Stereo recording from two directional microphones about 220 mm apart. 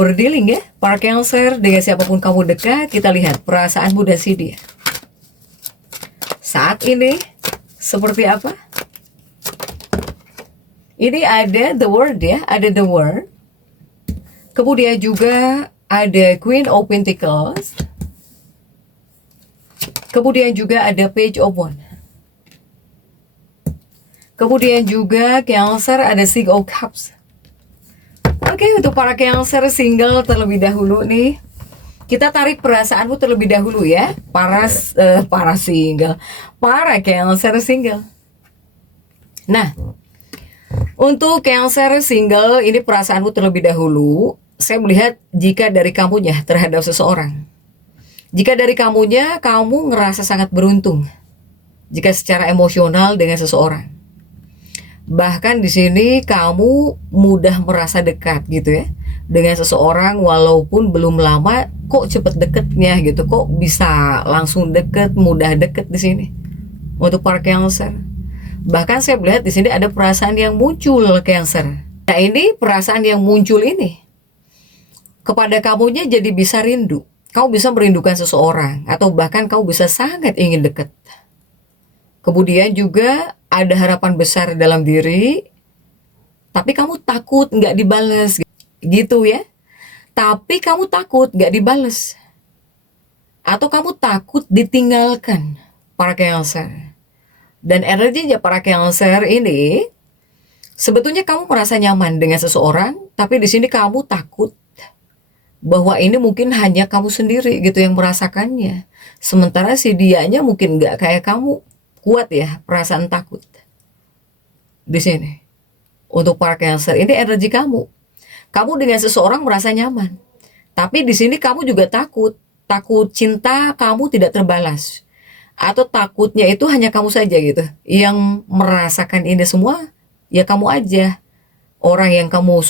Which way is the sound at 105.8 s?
35° left (ahead or behind).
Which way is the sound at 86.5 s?
35° left (ahead or behind).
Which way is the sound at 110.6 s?
35° left (ahead or behind).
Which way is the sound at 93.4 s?
35° left (ahead or behind).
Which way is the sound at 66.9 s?
35° left (ahead or behind).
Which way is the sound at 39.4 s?
35° left (ahead or behind).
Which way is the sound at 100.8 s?
35° left (ahead or behind).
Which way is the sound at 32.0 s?
40° left (ahead or behind).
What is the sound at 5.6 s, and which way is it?
Shuffling cards, 20° left (ahead or behind).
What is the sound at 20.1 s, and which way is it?
Speech, 35° left (ahead or behind).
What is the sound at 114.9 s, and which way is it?
Speech, 35° left (ahead or behind).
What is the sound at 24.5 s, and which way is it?
Speech, 35° left (ahead or behind).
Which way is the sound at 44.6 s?
35° left (ahead or behind).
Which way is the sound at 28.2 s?
20° left (ahead or behind).